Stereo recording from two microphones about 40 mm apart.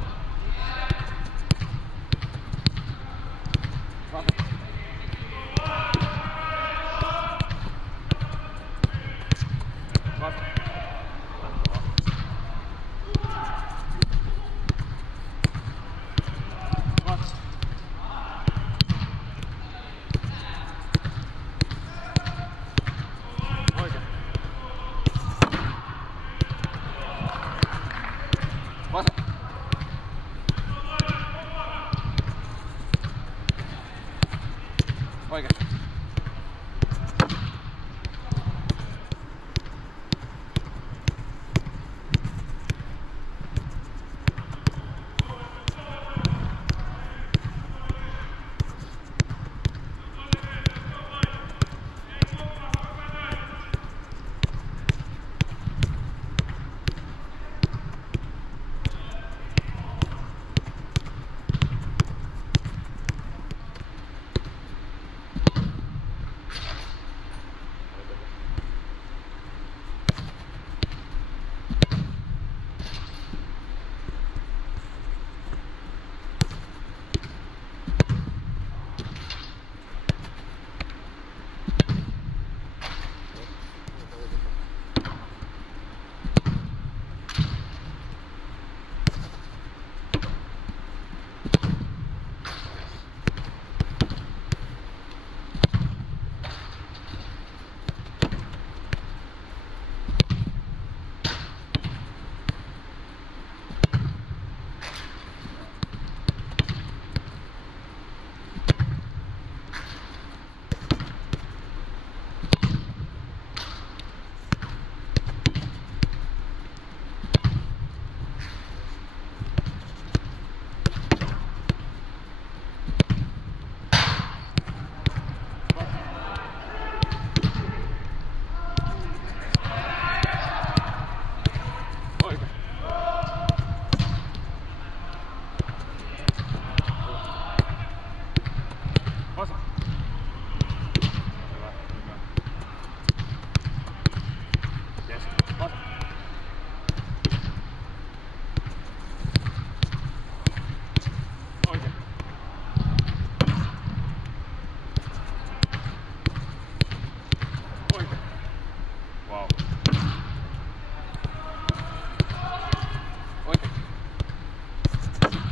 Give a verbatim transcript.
Oikein.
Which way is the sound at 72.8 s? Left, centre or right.
Centre.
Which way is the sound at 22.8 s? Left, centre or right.
Right.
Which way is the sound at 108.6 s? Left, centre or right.
Centre.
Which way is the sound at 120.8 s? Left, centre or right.
Centre.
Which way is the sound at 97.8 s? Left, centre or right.
Centre.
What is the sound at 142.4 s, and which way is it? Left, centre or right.
Basketball bounce, centre.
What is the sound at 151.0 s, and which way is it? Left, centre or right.
Basketball bounce, centre.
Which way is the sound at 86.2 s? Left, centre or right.
Centre.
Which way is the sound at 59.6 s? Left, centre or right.
Centre.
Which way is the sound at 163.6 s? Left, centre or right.
Centre.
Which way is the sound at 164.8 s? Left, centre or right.
Centre.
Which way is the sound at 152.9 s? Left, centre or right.
Centre.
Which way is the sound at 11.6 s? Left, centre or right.
Right.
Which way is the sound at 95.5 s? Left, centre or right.
Centre.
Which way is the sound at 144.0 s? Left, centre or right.
Right.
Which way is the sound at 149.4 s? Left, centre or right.
Right.